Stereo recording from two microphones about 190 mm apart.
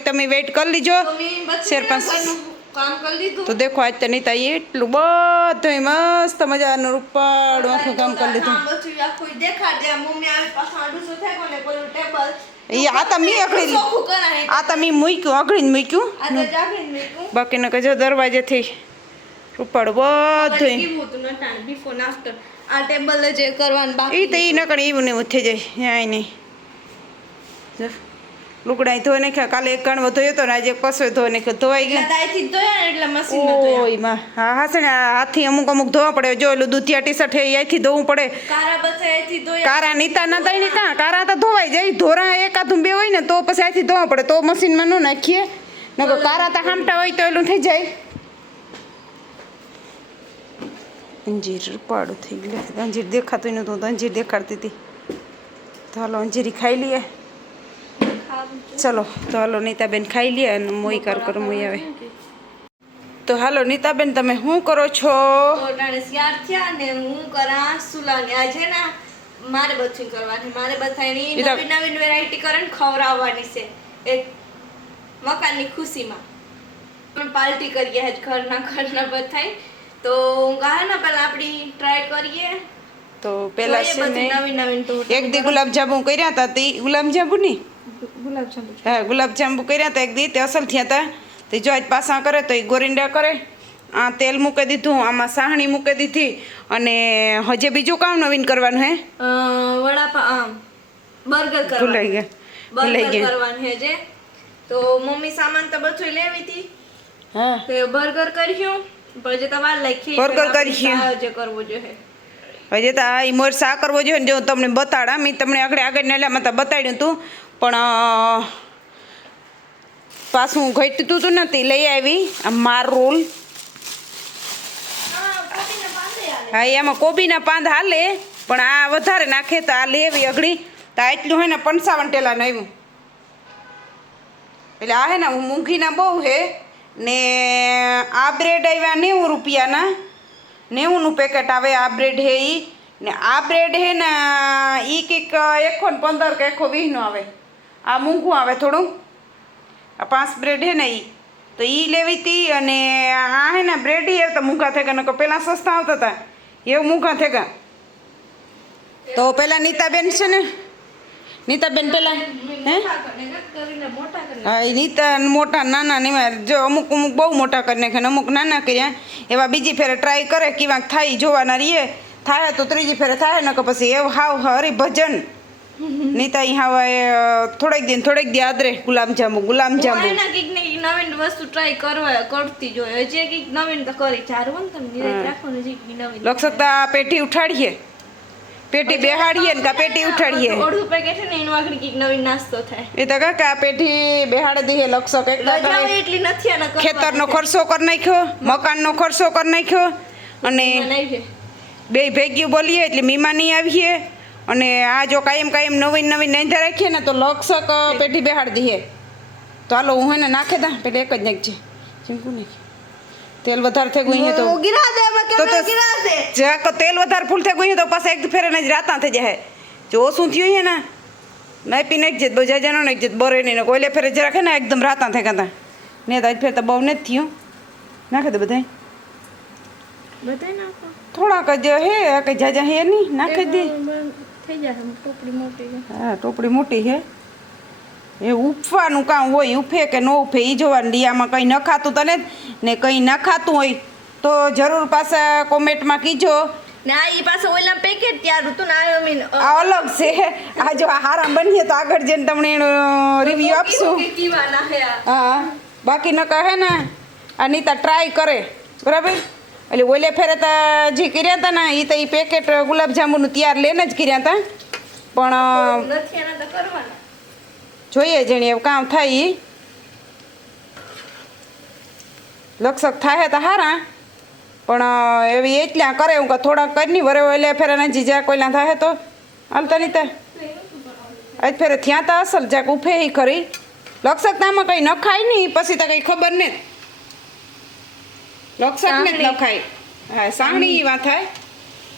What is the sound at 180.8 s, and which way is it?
A woman's voice, centre (ahead or behind).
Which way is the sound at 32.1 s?
30° right (ahead or behind).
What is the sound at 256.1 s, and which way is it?
A woman's voice, 10° right (ahead or behind).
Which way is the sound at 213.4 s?
25° left (ahead or behind).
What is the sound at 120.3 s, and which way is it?
A man's voice, 10° left (ahead or behind).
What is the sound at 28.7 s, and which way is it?
Speech, 10° right (ahead or behind).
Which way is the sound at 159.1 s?
30° left (ahead or behind).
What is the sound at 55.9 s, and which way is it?
A woman's voice, centre (ahead or behind).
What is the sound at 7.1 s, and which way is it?
Speech, 30° right (ahead or behind).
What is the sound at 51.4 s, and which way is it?
A woman's voice, 10° left (ahead or behind).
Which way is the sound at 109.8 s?
10° left (ahead or behind).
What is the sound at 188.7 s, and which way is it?
A man's voice, 10° left (ahead or behind).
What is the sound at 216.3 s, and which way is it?
A man's voice, 5° left (ahead or behind).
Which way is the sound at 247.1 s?
65° right (ahead or behind).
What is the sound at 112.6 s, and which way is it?
A man's voice, 10° left (ahead or behind).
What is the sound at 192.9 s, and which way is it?
Speech, 5° left (ahead or behind).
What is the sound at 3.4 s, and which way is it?
A woman's voice, 5° left (ahead or behind).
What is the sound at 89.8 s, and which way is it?
A woman's voice, centre (ahead or behind).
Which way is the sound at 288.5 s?
50° left (ahead or behind).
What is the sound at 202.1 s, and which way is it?
A man's voice, 10° left (ahead or behind).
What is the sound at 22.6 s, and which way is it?
A woman's voice, 65° left (ahead or behind).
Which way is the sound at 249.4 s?
5° right (ahead or behind).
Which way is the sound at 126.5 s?
5° left (ahead or behind).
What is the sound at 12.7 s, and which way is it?
A woman's voice, centre (ahead or behind).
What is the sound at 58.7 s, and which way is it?
A woman's voice, 10° left (ahead or behind).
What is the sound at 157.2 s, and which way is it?
A man's voice, 10° left (ahead or behind).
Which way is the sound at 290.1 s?
50° left (ahead or behind).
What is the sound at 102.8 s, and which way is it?
A woman's voice, centre (ahead or behind).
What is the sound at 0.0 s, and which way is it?
Speech, 10° left (ahead or behind).